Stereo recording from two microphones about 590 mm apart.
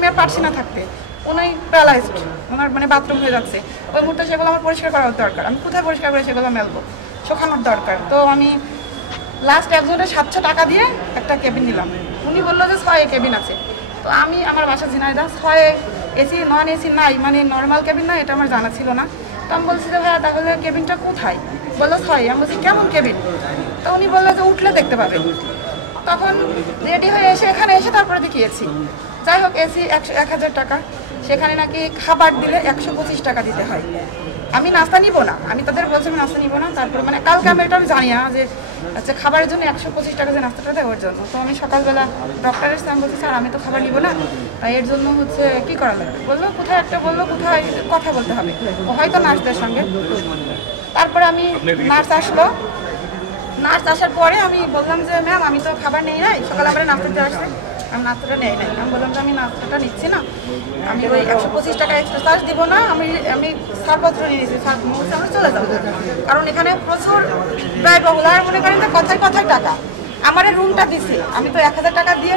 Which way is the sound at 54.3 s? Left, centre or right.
Left.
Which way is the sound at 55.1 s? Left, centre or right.
Left.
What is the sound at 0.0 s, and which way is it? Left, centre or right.
A woman's voice, left.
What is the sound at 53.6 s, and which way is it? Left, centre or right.
A woman's voice, left.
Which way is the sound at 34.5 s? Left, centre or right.
Left.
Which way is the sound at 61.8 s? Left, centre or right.
Left.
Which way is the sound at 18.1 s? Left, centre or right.
Left.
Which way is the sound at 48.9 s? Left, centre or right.
Left.